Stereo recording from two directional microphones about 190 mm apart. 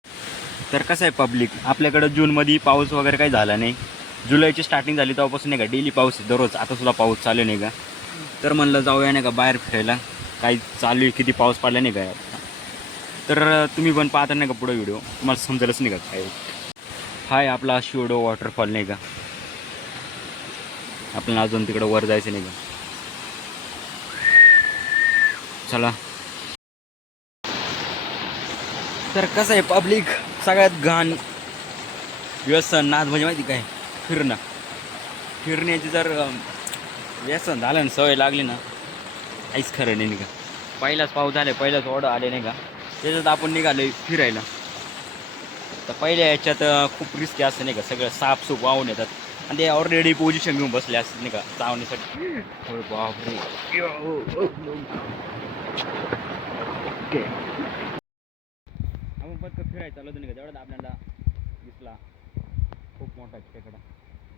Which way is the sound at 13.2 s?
10° left (ahead or behind).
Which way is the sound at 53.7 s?
5° right (ahead or behind).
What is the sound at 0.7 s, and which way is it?
Speech, 15° left (ahead or behind).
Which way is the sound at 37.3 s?
15° left (ahead or behind).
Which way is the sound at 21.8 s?
10° left (ahead or behind).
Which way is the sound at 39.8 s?
25° left (ahead or behind).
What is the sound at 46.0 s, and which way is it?
Speech, centre (ahead or behind).